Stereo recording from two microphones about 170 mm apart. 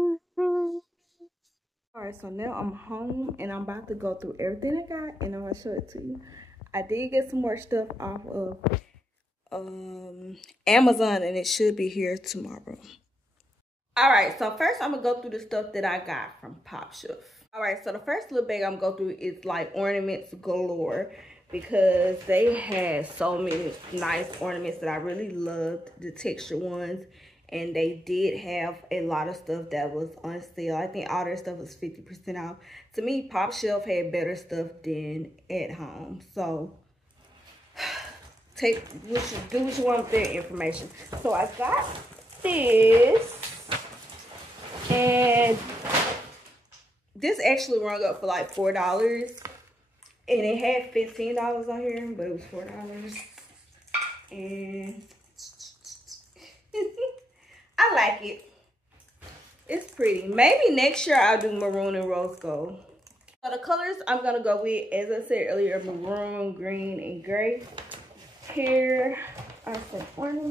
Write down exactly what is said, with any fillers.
Alright, so now I'm home and I'm about to go through everything I got and I'm gonna show it to you. I did get some more stuff off of um Amazon and it should be here tomorrow. Alright, so first I'm gonna go through the stuff that I got from Pop Shelf. Alright, so the first little bag I'm gonna go through is like ornaments galore, because they had so many nice ornaments that I really loved, the texture ones. And they did have a lot of stuff that was on sale. I think all their stuff was fifty percent off. To me, Pop Shelf had better stuff than At Home. So, take what you, do what you want with their information. So, I got this. And this actually rung up for like four dollars. And it had fifteen dollars on here, but it was four dollars. And I like it. It's pretty. Maybe next year I'll do maroon and rose gold. So the colors I'm going to go with, as I said earlier, maroon, green, and gray. Here are some ornaments.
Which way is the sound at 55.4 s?
Centre (ahead or behind).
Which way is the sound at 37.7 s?
Centre (ahead or behind).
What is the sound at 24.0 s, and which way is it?
Speech, centre (ahead or behind).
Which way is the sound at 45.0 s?
15° right (ahead or behind).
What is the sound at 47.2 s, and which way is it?
A woman's voice, centre (ahead or behind).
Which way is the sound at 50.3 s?
Centre (ahead or behind).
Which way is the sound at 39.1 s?
20° right (ahead or behind).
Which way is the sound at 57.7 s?
Centre (ahead or behind).